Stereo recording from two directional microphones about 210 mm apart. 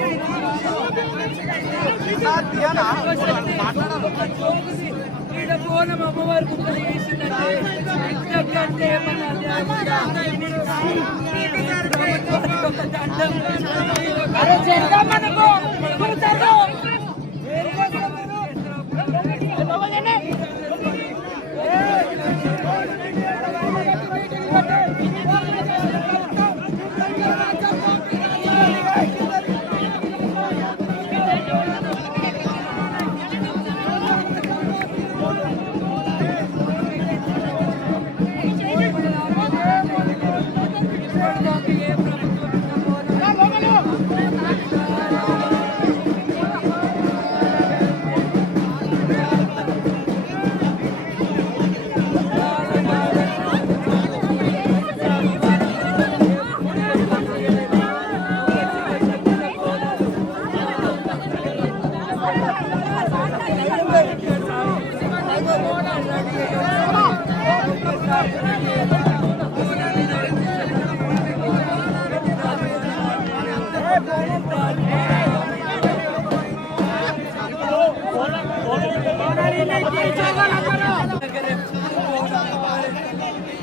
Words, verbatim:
అమ్మవారి గుర్తు వేసిందంటే ఎంతకంటే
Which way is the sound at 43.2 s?
45° left (ahead or behind).